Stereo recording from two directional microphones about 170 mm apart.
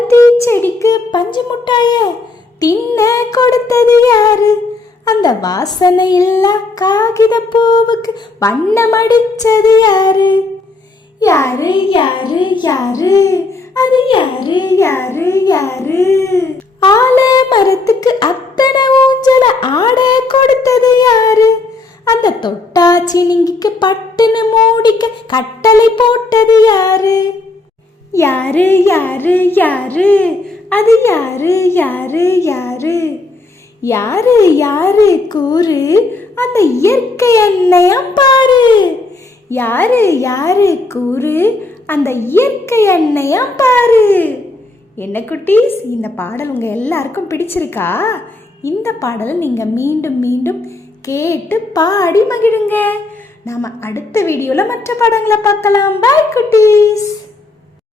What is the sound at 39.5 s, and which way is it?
A woman's voice, 10° left (ahead or behind).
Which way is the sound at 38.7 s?
30° left (ahead or behind).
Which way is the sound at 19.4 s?
30° left (ahead or behind).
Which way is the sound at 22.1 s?
25° left (ahead or behind).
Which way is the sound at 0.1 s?
15° left (ahead or behind).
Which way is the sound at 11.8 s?
30° left (ahead or behind).